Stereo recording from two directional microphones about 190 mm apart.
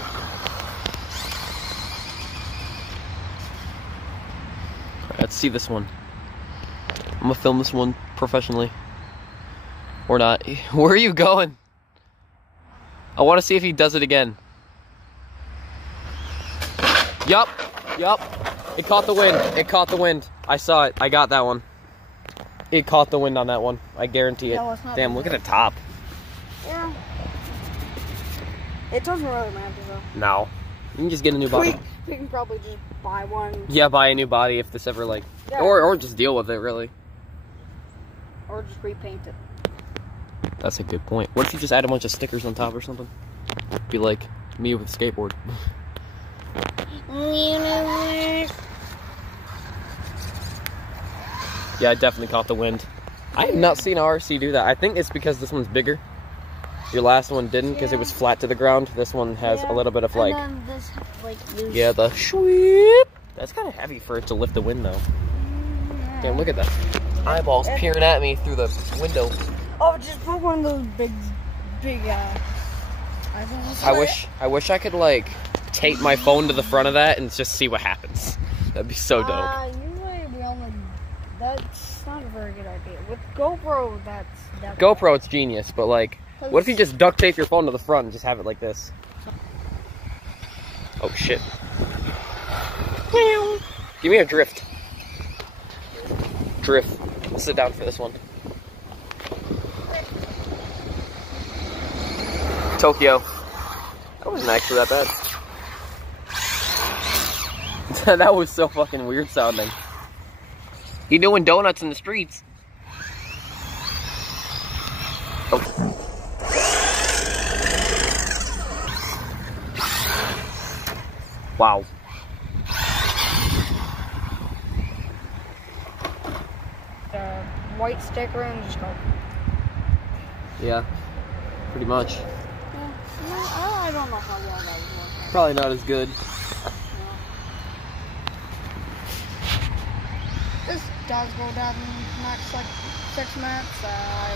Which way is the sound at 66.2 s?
20° left (ahead or behind).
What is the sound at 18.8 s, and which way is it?
Speech, 20° left (ahead or behind).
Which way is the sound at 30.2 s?
15° left (ahead or behind).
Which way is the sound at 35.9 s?
25° left (ahead or behind).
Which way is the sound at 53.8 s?
15° left (ahead or behind).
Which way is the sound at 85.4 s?
25° right (ahead or behind).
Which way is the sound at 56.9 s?
25° left (ahead or behind).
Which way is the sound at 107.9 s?
20° left (ahead or behind).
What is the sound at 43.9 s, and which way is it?
Speech, 25° left (ahead or behind).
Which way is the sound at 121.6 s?
15° left (ahead or behind).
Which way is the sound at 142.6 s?
Centre (ahead or behind).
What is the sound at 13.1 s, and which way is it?
Speech, 10° left (ahead or behind).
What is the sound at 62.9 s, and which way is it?
Speech, 20° left (ahead or behind).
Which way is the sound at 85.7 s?
10° right (ahead or behind).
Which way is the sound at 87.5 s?
25° right (ahead or behind).